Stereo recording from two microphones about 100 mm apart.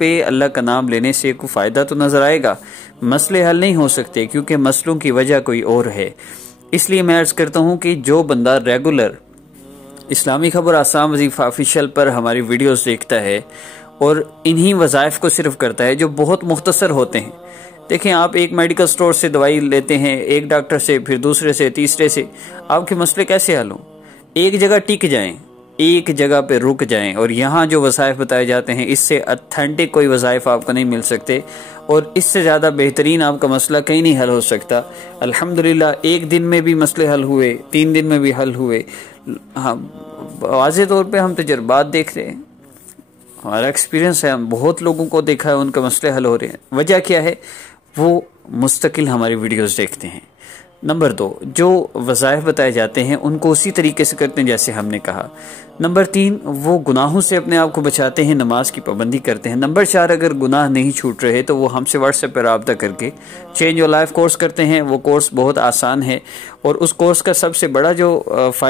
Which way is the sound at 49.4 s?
35° left (ahead or behind).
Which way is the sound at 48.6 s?
35° left (ahead or behind).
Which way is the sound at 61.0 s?
35° left (ahead or behind).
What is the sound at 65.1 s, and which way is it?
Speech, 40° left (ahead or behind).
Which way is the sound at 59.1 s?
20° left (ahead or behind).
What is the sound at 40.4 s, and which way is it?
Speech, 35° left (ahead or behind).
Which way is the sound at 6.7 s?
20° left (ahead or behind).